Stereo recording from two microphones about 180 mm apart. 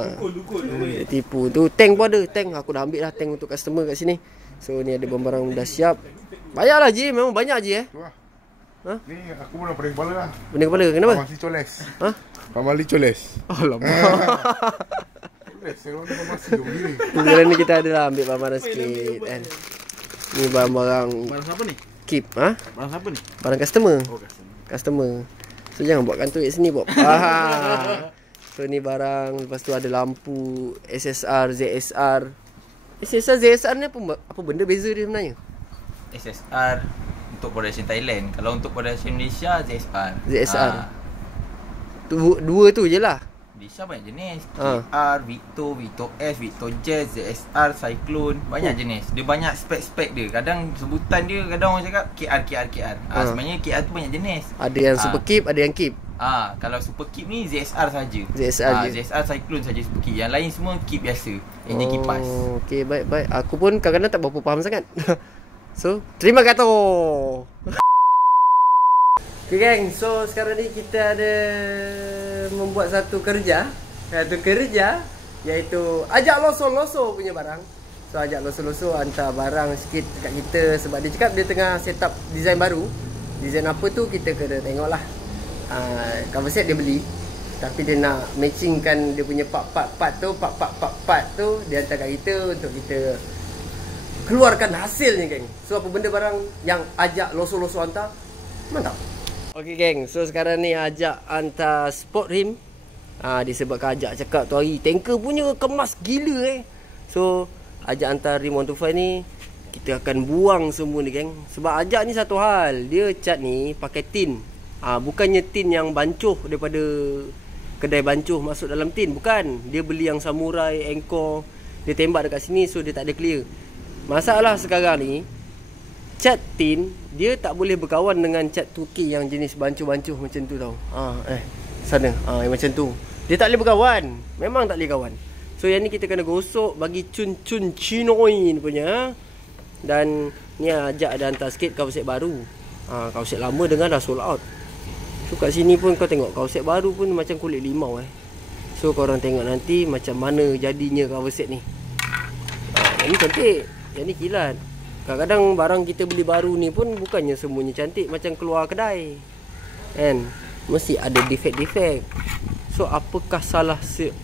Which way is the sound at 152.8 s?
20° right (ahead or behind).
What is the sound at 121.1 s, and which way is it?
A man's voice, 5° right (ahead or behind).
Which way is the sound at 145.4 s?
5° right (ahead or behind).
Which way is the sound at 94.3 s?
10° right (ahead or behind).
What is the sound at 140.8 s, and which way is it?
Speech, centre (ahead or behind).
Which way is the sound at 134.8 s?
10° right (ahead or behind).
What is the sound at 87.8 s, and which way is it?
Speech, 15° right (ahead or behind).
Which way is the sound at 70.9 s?
10° right (ahead or behind).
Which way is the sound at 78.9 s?
10° right (ahead or behind).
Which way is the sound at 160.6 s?
20° right (ahead or behind).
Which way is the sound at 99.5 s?
5° left (ahead or behind).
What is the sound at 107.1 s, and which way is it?
A man's voice, 10° right (ahead or behind).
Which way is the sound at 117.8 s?
5° right (ahead or behind).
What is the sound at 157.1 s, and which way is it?
Speech, 5° right (ahead or behind).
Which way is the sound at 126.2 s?
5° right (ahead or behind).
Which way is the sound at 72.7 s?
10° right (ahead or behind).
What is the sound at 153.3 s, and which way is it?
Speech, 10° right (ahead or behind).